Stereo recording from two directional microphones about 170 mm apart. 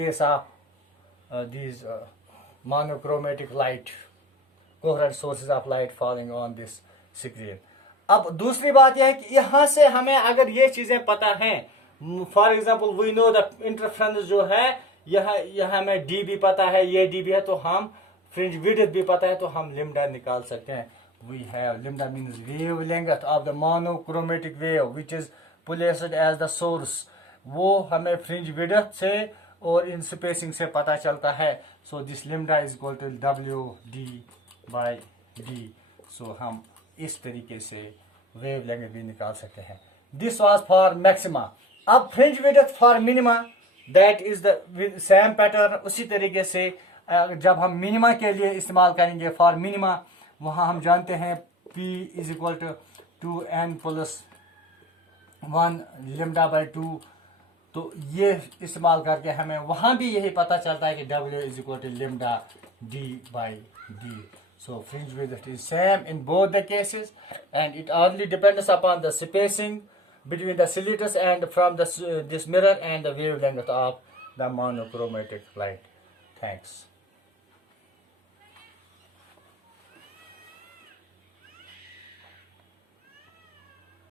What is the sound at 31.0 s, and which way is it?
Speech, 30° left (ahead or behind).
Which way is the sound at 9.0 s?
25° left (ahead or behind).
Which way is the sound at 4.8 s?
35° left (ahead or behind).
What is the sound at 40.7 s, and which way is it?
Speech, 35° left (ahead or behind).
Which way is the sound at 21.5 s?
35° left (ahead or behind).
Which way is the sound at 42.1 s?
35° left (ahead or behind).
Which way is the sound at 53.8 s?
25° left (ahead or behind).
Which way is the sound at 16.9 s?
40° left (ahead or behind).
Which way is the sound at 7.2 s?
20° left (ahead or behind).